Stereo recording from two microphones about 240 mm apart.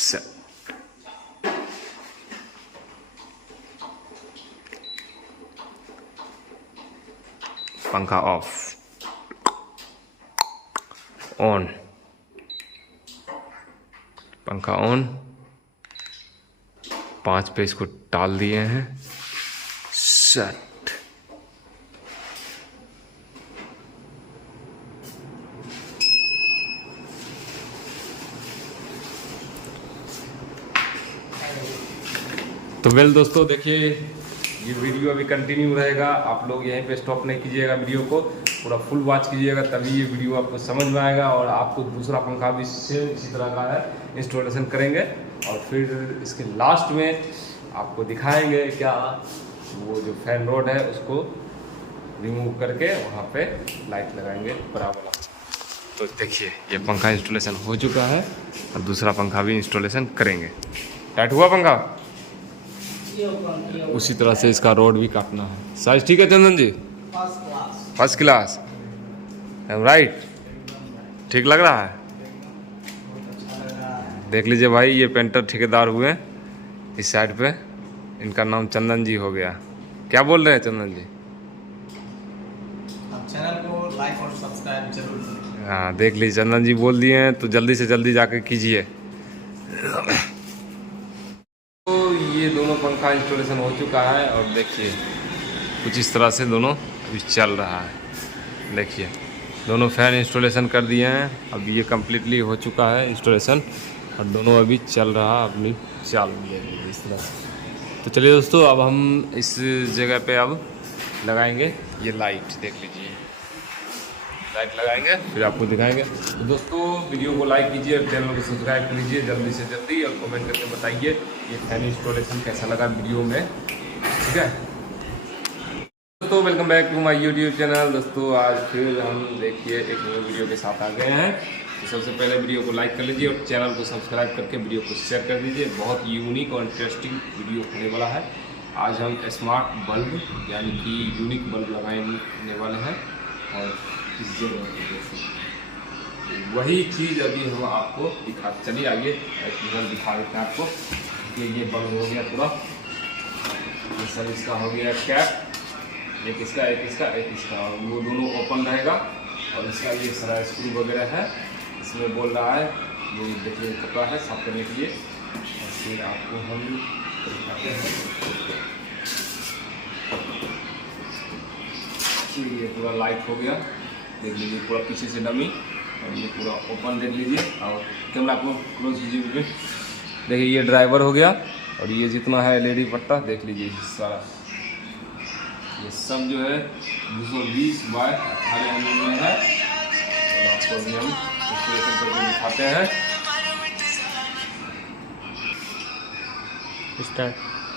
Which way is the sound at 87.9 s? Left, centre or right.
Centre.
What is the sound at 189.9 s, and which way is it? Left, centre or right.
Music, centre.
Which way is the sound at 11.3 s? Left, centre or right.
Centre.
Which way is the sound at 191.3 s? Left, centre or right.
Centre.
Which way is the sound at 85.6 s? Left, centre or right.
Centre.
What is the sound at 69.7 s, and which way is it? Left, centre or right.
Speech, centre.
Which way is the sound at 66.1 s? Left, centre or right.
Right.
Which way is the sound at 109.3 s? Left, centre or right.
Centre.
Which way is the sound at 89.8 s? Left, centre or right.
Centre.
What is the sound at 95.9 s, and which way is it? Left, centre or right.
Speech, centre.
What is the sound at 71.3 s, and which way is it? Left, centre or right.
Speech, centre.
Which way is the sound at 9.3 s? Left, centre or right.
Centre.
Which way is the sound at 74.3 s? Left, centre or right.
Centre.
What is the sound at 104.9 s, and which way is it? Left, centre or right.
Speech, right.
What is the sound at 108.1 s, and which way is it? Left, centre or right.
Speech, right.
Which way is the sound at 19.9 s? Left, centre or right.
Centre.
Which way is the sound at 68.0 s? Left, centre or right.
Centre.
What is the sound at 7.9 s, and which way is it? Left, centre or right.
Speech, centre.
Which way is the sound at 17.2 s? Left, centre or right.
Centre.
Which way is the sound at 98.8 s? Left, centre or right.
Centre.